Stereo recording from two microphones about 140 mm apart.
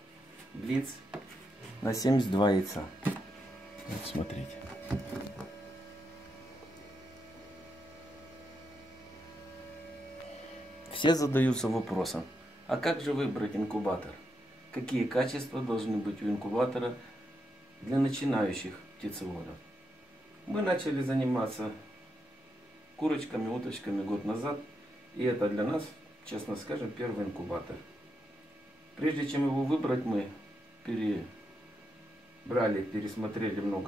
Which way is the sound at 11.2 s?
10° left (ahead or behind).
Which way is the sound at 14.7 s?
5° left (ahead or behind).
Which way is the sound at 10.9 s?
35° left (ahead or behind).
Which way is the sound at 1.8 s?
25° left (ahead or behind).